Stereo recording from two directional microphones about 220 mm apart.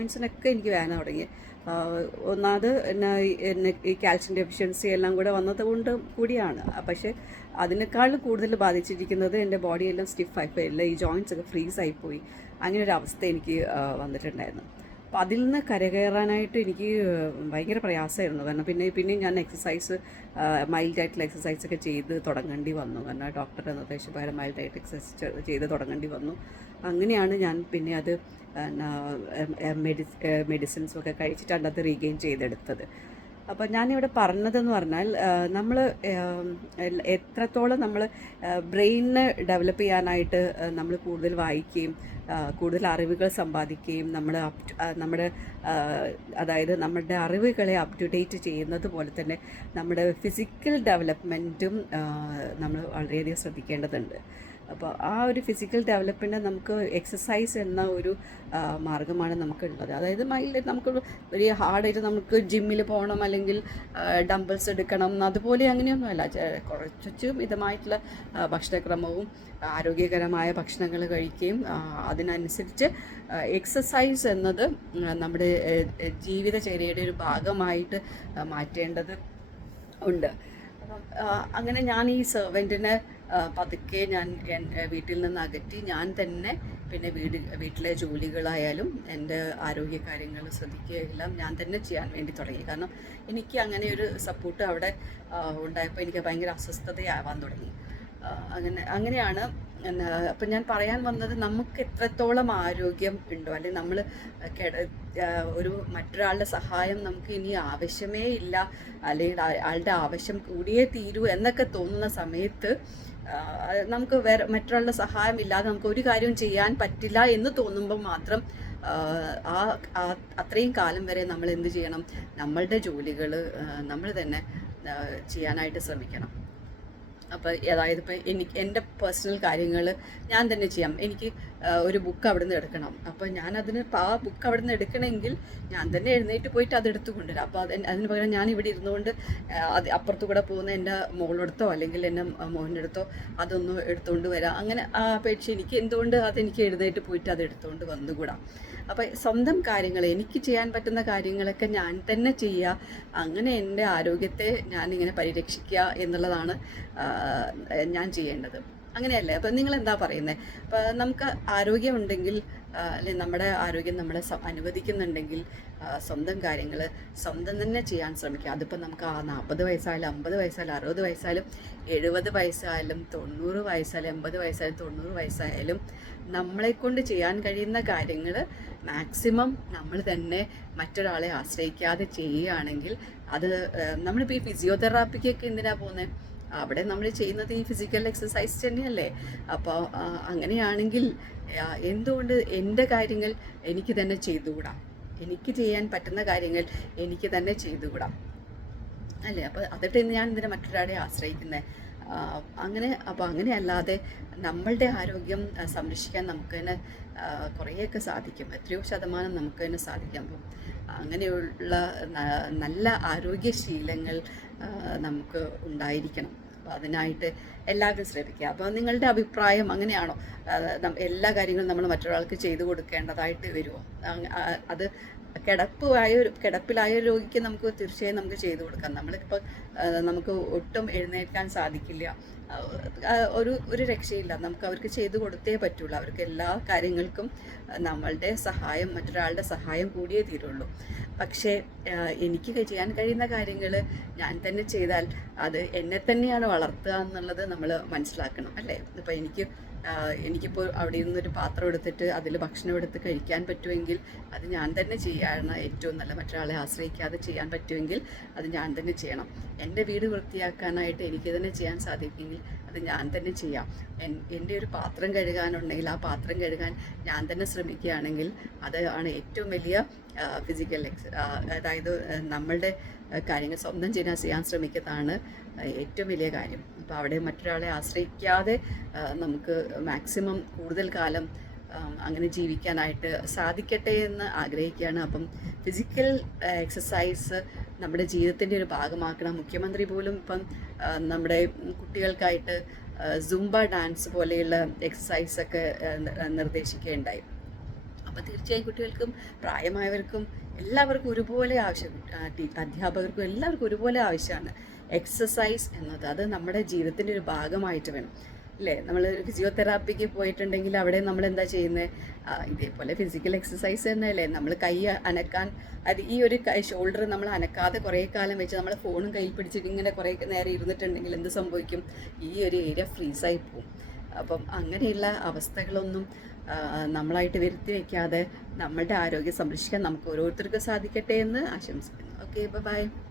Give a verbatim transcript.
ഫ്രണ്ട്സിനൊക്കെ എനിക്ക് വേദന തുടങ്ങി. ഒന്നാമത് എന്നെ എന്നെ ഈ കാൽഷ്യം ഡെഫിഷ്യൻസി എല്ലാം കൂടെ വന്നത് കൊണ്ട് കൂടിയാണ്. പക്ഷേ അതിനേക്കാൾ കൂടുതൽ ബാധിച്ചിരിക്കുന്നത് എൻ്റെ ബോഡിയെല്ലാം സ്റ്റിഫായിപ്പോയി, എല്ലാം ഈ ജോയിൻറ്റ്സ് ഒക്കെ ഫ്രീസായിപ്പോയി. അങ്ങനെ ഒരു അവസ്ഥ എനിക്ക് വന്നിട്ടുണ്ടായിരുന്നു. അപ്പോൾ അതിൽ നിന്ന് കരകയറാനായിട്ട് എനിക്ക് ഭയങ്കര പ്രയാസമായിരുന്നു. കാരണം പിന്നെ പിന്നെയും ഞാൻ എക്സസൈസ് മൈൽഡായിട്ടുള്ള എക്സസൈസൊക്കെ ചെയ്ത് തുടങ്ങേണ്ടി വന്നു. കാരണം ഡോക്ടറുടെ നിർദ്ദേശപ്രകാരം മൈൽഡായിട്ട് എക്സസൈസ് ചെയ്ത് തുടങ്ങേണ്ടി വന്നു. അങ്ങനെയാണ് ഞാൻ പിന്നെ അത് മെഡി മെഡിസിൻസൊക്കെ കഴിച്ചിട്ടാണ് അത് റീഗെയിൻ ചെയ്തെടുത്തത്. അപ്പോൾ ഞാനിവിടെ പറഞ്ഞതെന്ന് പറഞ്ഞാൽ നമ്മൾ എത്രത്തോളം നമ്മൾ ബ്രെയിനിനെ ഡെവലപ്പ് ചെയ്യാനായിട്ട് നമ്മൾ കൂടുതൽ വായിക്കുകയും കൂടുതൽ അറിവുകൾ സമ്പാദിക്കുകയും നമ്മൾ അപ് നമ്മുടെ അതായത് നമ്മുടെ അറിവുകളെ അപ് ടു ഡേറ്റ് ചെയ്യുന്നത് പോലെ തന്നെ നമ്മുടെ ഫിസിക്കൽ ഡെവലപ്മെൻറ്റും നമ്മൾ വളരെയധികം ശ്രദ്ധിക്കേണ്ടതുണ്ട്. അപ്പോൾ ആ ഒരു ഫിസിക്കൽ ഡെവലപ്മെൻറ്റ് നമുക്ക് എക്സസൈസ് എന്ന ഒരു മാർഗ്ഗമാണ് നമുക്കുള്ളത്. അതായത് മൈൽഡ് നമുക്ക് ഒരു ഹാർഡായിട്ട് നമുക്ക് ജിമ്മിൽ പോകണം അല്ലെങ്കിൽ ഡംബിൾസ് എടുക്കണം അതുപോലെ അങ്ങനെയൊന്നുമല്ല. കുറച്ച് മിതമായിട്ടുള്ള ഭക്ഷണക്രമവും ആരോഗ്യകരമായ ഭക്ഷണങ്ങൾ കഴിക്കുകയും അതിനനുസരിച്ച് എക്സസൈസ് എന്നത് നമ്മുടെ ജീവിതചര്യയുടെ ഒരു ഭാഗമായിട്ട് മാറ്റേണ്ടത് ഉണ്ട്. അങ്ങനെ ഞാൻ ഈ സെർവൻറ്റിനെ പതുക്കെ ഞാൻ വീട്ടിൽ നിന്ന് അകറ്റി ഞാൻ തന്നെ പിന്നെ വീട് വീട്ടിലെ ജോലികളായാലും എൻ്റെ ആരോഗ്യകാര്യങ്ങൾ ശ്രദ്ധിക്കുകയെല്ലാം ഞാൻ തന്നെ ചെയ്യാൻ വേണ്ടി തുടങ്ങി. കാരണം എനിക്ക് അങ്ങനെ ഒരു സപ്പോർട്ട് അവിടെ ഉണ്ടായപ്പോൾ എനിക്ക് ഭയങ്കര അസ്വസ്ഥതയാവാൻ തുടങ്ങി. അങ്ങനെ അങ്ങനെയാണ് അപ്പം ഞാൻ പറയാൻ വന്നത്, നമുക്ക് എത്രത്തോളം ആരോഗ്യം ഉണ്ടോ അല്ലെങ്കിൽ നമ്മൾ ഒരു മറ്റൊരാളുടെ സഹായം നമുക്ക് ഇനി ആവശ്യമേ ഇല്ല അല്ലെങ്കിൽ ആളുടെ ആവശ്യം കൂടിയേ തീരൂ എന്നൊക്കെ തോന്നുന്ന സമയത്ത് നമുക്ക് വേറെ മറ്റൊരാളുടെ സഹായം ഇല്ലാതെ നമുക്ക് ഒരു കാര്യവും ചെയ്യാൻ പറ്റില്ല എന്ന് തോന്നുമ്പോൾ മാത്രം ആ അത്രയും കാലം വരെ നമ്മൾ എന്ത് ചെയ്യണം, നമ്മളുടെ ജോലികൾ നമ്മൾ തന്നെ ചെയ്യാനായിട്ട് ശ്രമിക്കണം. അപ്പോൾ അതായത് ഇപ്പോൾ എനിക്ക് എൻ്റെ പേഴ്സണൽ കാര്യങ്ങൾ ഞാൻ തന്നെ ചെയ്യാം. എനിക്ക് ഒരു ബുക്ക് അവിടെ നിന്ന് എടുക്കണം, അപ്പോൾ ഞാനതിന് ആ ബുക്ക് അവിടെ നിന്ന് എടുക്കണമെങ്കിൽ ഞാൻ തന്നെ എഴുന്നേറ്റ് പോയിട്ട് അതെടുത്ത് കൊണ്ടുവരാം. അപ്പോൾ അത് അതിന് പകരം ഞാൻ ഇവിടെ ഇരുന്നുകൊണ്ട് അത് അപ്പുറത്തു കൂടെ പോകുന്ന എൻ്റെ മോളെടുത്തോ അല്ലെങ്കിൽ എൻ്റെ മോൻ്റെ അടുത്തോ അതൊന്നും എടുത്തുകൊണ്ട് വരാം. അങ്ങനെ അപേക്ഷ എനിക്ക് എന്തുകൊണ്ട് അതെനിക്ക് എഴുന്നേറ്റ് പോയിട്ട് അത് എടുത്തുകൊണ്ട് വന്നുകൂടാ. അപ്പോൾ സ്വന്തം കാര്യങ്ങൾ എനിക്ക് ചെയ്യാൻ പറ്റുന്ന കാര്യങ്ങളൊക്കെ ഞാൻ തന്നെ ചെയ്യുക, അങ്ങനെ എൻ്റെ ആരോഗ്യത്തെ ഞാനിങ്ങനെ പരിരക്ഷിക്കുക എന്നുള്ളതാണ് ഞാൻ ചെയ്യേണ്ടത്. അങ്ങനെയല്ലേ? അപ്പം നിങ്ങളെന്താ പറയുന്നത്? അപ്പോൾ നമുക്ക് ആരോഗ്യമുണ്ടെങ്കിൽ അല്ലെ നമ്മുടെ ആരോഗ്യം നമ്മളെ അനുവദിക്കുന്നുണ്ടെങ്കിൽ സ്വന്തം കാര്യങ്ങൾ സ്വന്തം തന്നെ ചെയ്യാൻ ശ്രമിക്കുക. അതിപ്പോൾ നമുക്ക് ആ നാൽപ്പത് വയസ്സായാലും അമ്പത് വയസ്സായാലും അറുപത് വയസ്സായാലും എഴുപത് വയസ്സായാലും തൊണ്ണൂറ് വയസ്സായാലും എൺപത് വയസ്സായാലും തൊണ്ണൂറ് വയസ്സായാലും നമ്മളെക്കൊണ്ട് ചെയ്യാൻ കഴിയുന്ന കാര്യങ്ങൾ മാക്സിമം നമ്മൾ തന്നെ മറ്റൊരാളെ ആശ്രയിക്കാതെ ചെയ്യുകയാണെങ്കിൽ അത് നമ്മളിപ്പോൾ ഈ ഫിസിയോതെറാപ്പിക്കൊക്കെ എന്തിനാണ് പോകുന്നത്? അവിടെ നമ്മൾ ചെയ്യുന്നത് ഈ ഫിസിക്കൽ എക്സസൈസ് തന്നെയല്ലേ. അപ്പോൾ അങ്ങനെയാണെങ്കിൽ എന്തുകൊണ്ട് എൻ്റെ കാര്യങ്ങൾ എനിക്ക് തന്നെ ചെയ്തുകൂടാ? എനിക്ക് ചെയ്യാൻ പറ്റുന്ന കാര്യങ്ങൾ എനിക്ക് തന്നെ ചെയ്തുകൂടാ അല്ലേ? അപ്പോൾ അതിട്ട് ഞാൻ ഇതിനെ മറ്റൊരാളെ ആശ്രയിക്കുന്നത് അങ്ങനെ. അപ്പോൾ അങ്ങനെയല്ലാതെ നമ്മളുടെ ആരോഗ്യം സംരക്ഷിക്കാൻ നമുക്ക് തന്നെ കുറേയൊക്കെ സാധിക്കും, എത്രയോ ശതമാനം നമുക്ക് തന്നെ സാധിക്കാം. അപ്പം അങ്ങനെയുള്ള നല്ല ആരോഗ്യശീലങ്ങൾ നമുക്ക് ഉണ്ടായിരിക്കണം. അപ്പോൾ അതിനായിട്ട് എല്ലാവരും ശ്രമിക്കുക. അപ്പോൾ നിങ്ങളുടെ അഭിപ്രായം അങ്ങനെയാണോ? എല്ലാ കാര്യങ്ങളും നമ്മൾ മറ്റൊരാൾക്ക് ചെയ്തു കൊടുക്കേണ്ടതായിട്ട് വരുമോ? അത് കിടപ്പായ ഒരു കിടപ്പിലായ രോഗിക്ക് നമുക്ക് തീർച്ചയായും നമുക്ക് ചെയ്തു കൊടുക്കാം. നമ്മളിപ്പോൾ നമുക്ക് ഒട്ടും എഴുന്നേൽക്കാൻ സാധിക്കില്ല, ഒരു ഒരു രക്ഷയില്ല, നമുക്ക് അവർക്ക് ചെയ്തു കൊടുത്തേ പറ്റുള്ളൂ. അവർക്ക് എല്ലാ കാര്യങ്ങൾക്കും നമ്മളുടെ സഹായം, മറ്റൊരാളുടെ സഹായം കൂടിയേ തീരുള്ളൂ. പക്ഷേ എനിക്ക് ചെയ്യാൻ കഴിയുന്ന കാര്യങ്ങൾ ഞാൻ തന്നെ ചെയ്താൽ അത് എന്നെ തന്നെയാണ് വളർത്തുക എന്നുള്ളത് നമ്മൾ മനസ്സിലാക്കണം അല്ലേ? ഇപ്പോൾ എനിക്ക് എനിക്കിപ്പോൾ അവിടെ നിന്നൊരു പാത്രം എടുത്തിട്ട് അതിൽ ഭക്ഷണം എടുത്ത് കഴിക്കാൻ പറ്റുമെങ്കിൽ അത് ഞാൻ തന്നെ ചെയ്യാനാണ് ഏറ്റവും നല്ല. മറ്റൊരാളെ ആശ്രയിക്കാതെ ചെയ്യാൻ പറ്റുമെങ്കിൽ അത് ഞാൻ തന്നെ ചെയ്യണം. എൻ്റെ വീട് വൃത്തിയാക്കാനായിട്ട് എനിക്ക് തന്നെ ചെയ്യാൻ സാധിക്കുമെങ്കിൽ അത് ഞാൻ തന്നെ ചെയ്യാം. എൻ്റെ ഒരു പാത്രം കഴുകാനുണ്ടെങ്കിൽ ആ പാത്രം കഴുകാൻ ഞാൻ തന്നെ ശ്രമിക്കുകയാണെങ്കിൽ അത് ആണ് ഏറ്റവും വലിയ ഫിസിക്കൽ എക്സ് അതായത് നമ്മളുടെ കാര്യങ്ങൾ സ്വന്തം ചെയ്യാൻ ചെയ്യാൻ ശ്രമിക്കുന്നതാണ് ഏറ്റവും വലിയ കാര്യം. അപ്പോൾ അവിടെ മറ്റൊരാളെ ആശ്രയിക്കാതെ നമുക്ക് മാക്സിമം കൂടുതൽ കാലം അങ്ങനെ ജീവിക്കാനായിട്ട് സാധിക്കട്ടെ എന്ന് ആഗ്രഹിക്കുകയാണ്. അപ്പം ഫിസിക്കൽ എക്സസൈസ് നമ്മുടെ ജീവിതത്തിൻ്റെ ഒരു ഭാഗമാക്കണം. മുഖ്യമന്ത്രി പോലും ഇപ്പം നമ്മുടെ കുട്ടികൾക്കായിട്ട് സുംബ ഡാൻസ് പോലെയുള്ള എക്സസൈസൊക്കെ നിർദ്ദേശിക്കുകയുണ്ടായി. അപ്പോൾ തീർച്ചയായും കുട്ടികൾക്കും പ്രായമായവർക്കും എല്ലാവർക്കും ഒരുപോലെ ആവശ്യം, അധ്യാപകർക്കും എല്ലാവർക്കും ഒരുപോലെ ആവശ്യമാണ് എക്സസൈസ് എന്നത്. അത് നമ്മുടെ ജീവിതത്തിൻ്റെ ഒരു ഭാഗമായിട്ട് വേണം അല്ലേ? നമ്മൾ ഫിസിയോതെറാപ്പിക്ക് പോയിട്ടുണ്ടെങ്കിൽ അവിടെ നമ്മൾ എന്താ ചെയ്യുന്നത്? ഇതേപോലെ ഫിസിക്കൽ എക്സസൈസ് തന്നെയല്ലേ? നമ്മൾ കൈ അനക്കാൻ, അത് ഈ ഒരു കൈ ഷോൾഡർ നമ്മൾ അനക്കാതെ കുറേ കാലം വെച്ച് നമ്മൾ ഫോണും കയ്യിൽ പിടിച്ചിട്ട് ഇങ്ങനെ കുറേ നേരം ഇരുന്നിട്ടുണ്ടെങ്കിൽ എന്ത് സംഭവിക്കും? ഈ ഒരു ഏരിയ ഫ്രീസായി പോകും. അപ്പം അങ്ങനെയുള്ള അവസ്ഥകളൊന്നും നമ്മളായിട്ട് വരുത്തി വയ്ക്കാതെ നമ്മളുടെ ആരോഗ്യം സംരക്ഷിക്കാൻ നമുക്ക് ഓരോരുത്തർക്കും സാധിക്കട്ടെ എന്ന് ആശംസിക്കുന്നു. Okay, by.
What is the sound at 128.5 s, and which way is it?
A woman's voice, 15° left (ahead or behind).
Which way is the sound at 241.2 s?
15° left (ahead or behind).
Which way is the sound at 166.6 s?
15° left (ahead or behind).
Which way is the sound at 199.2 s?
15° left (ahead or behind).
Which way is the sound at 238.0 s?
15° left (ahead or behind).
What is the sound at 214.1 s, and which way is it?
A woman's voice, 15° left (ahead or behind).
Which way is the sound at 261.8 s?
15° left (ahead or behind).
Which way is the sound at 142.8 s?
15° left (ahead or behind).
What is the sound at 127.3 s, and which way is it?
A woman's voice, 15° left (ahead or behind).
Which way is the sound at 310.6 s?
15° left (ahead or behind).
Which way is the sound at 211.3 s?
15° left (ahead or behind).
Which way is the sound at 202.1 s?
15° left (ahead or behind).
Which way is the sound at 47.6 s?
10° left (ahead or behind).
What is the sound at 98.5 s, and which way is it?
Speech, 15° left (ahead or behind).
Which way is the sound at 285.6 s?
15° left (ahead or behind).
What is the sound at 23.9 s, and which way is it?
A woman's voice, 10° left (ahead or behind).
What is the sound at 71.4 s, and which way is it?
A woman's voice, 15° left (ahead or behind).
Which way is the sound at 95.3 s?
15° left (ahead or behind).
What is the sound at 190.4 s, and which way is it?
Speech, 15° left (ahead or behind).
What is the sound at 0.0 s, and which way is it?
A woman's voice, 10° left (ahead or behind).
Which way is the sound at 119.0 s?
15° left (ahead or behind).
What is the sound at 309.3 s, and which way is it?
A woman's voice, 15° left (ahead or behind).